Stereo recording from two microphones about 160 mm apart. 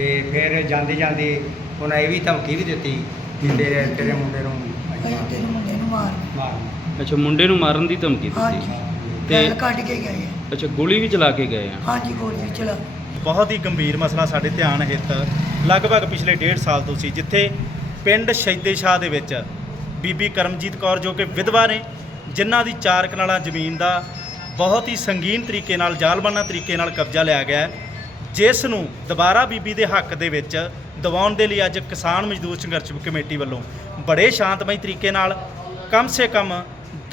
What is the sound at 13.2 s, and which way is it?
A man's voice, 15° right (ahead or behind).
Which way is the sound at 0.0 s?
55° right (ahead or behind).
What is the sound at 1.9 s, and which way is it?
A man's voice, 15° right (ahead or behind).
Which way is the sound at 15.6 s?
35° right (ahead or behind).